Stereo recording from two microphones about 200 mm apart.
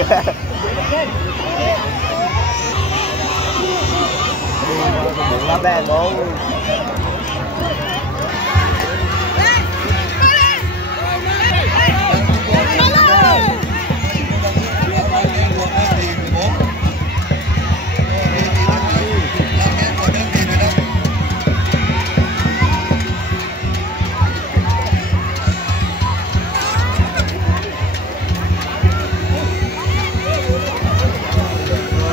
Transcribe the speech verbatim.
Vabbè, no.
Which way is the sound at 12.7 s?
30° left (ahead or behind).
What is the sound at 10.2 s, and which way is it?
Music, 40° left (ahead or behind).